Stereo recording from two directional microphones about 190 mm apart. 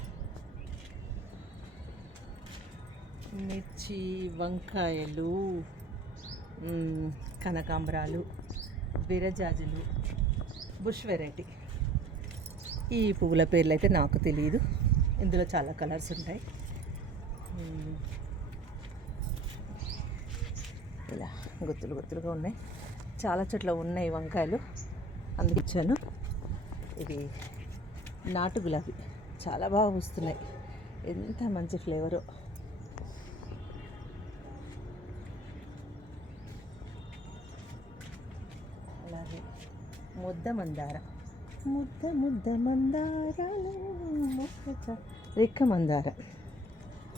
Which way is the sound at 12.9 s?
60° right (ahead or behind).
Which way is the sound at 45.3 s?
20° left (ahead or behind).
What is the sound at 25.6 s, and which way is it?
Speech, 30° left (ahead or behind).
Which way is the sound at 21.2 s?
20° left (ahead or behind).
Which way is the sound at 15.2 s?
60° right (ahead or behind).